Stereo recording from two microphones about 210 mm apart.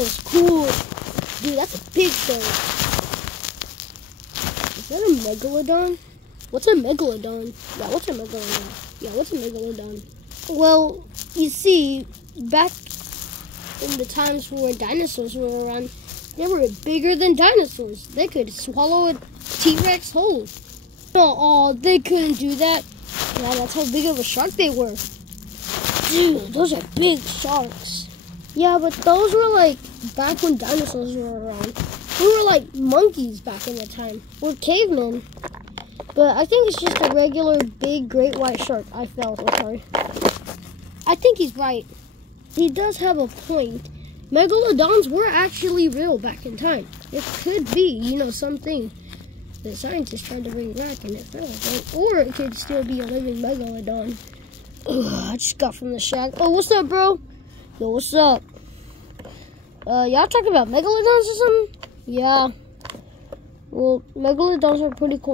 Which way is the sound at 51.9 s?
40° right (ahead or behind).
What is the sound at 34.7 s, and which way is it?
Speech, 20° right (ahead or behind).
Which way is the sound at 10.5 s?
40° right (ahead or behind).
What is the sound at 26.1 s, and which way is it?
Speech, 25° right (ahead or behind).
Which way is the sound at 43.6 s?
30° right (ahead or behind).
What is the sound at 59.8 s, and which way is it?
A child's voice, 25° right (ahead or behind).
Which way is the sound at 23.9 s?
35° right (ahead or behind).